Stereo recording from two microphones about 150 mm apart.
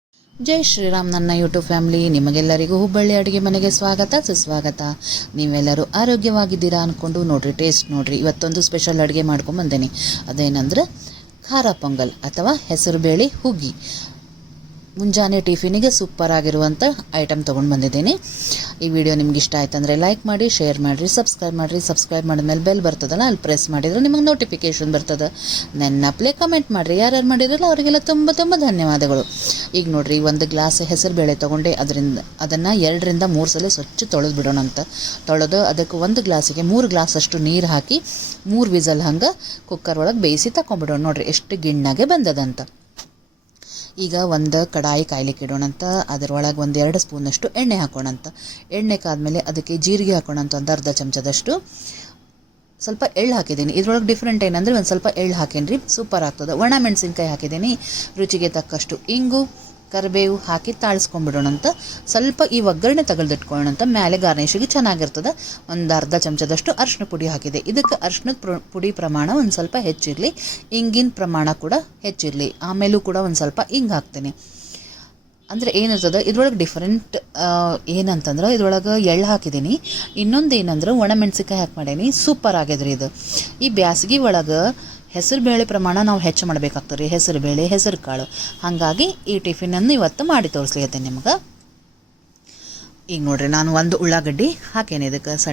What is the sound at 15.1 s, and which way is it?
A woman's voice, 30° right (ahead or behind).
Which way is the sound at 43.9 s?
30° right (ahead or behind).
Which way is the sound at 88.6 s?
10° left (ahead or behind).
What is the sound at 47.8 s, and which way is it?
Speech, 25° right (ahead or behind).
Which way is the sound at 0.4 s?
40° right (ahead or behind).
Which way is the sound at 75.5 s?
20° right (ahead or behind).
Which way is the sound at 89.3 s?
10° right (ahead or behind).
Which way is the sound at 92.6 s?
40° left (ahead or behind).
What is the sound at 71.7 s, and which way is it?
A woman's voice, 20° right (ahead or behind).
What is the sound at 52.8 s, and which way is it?
Speech, 20° right (ahead or behind).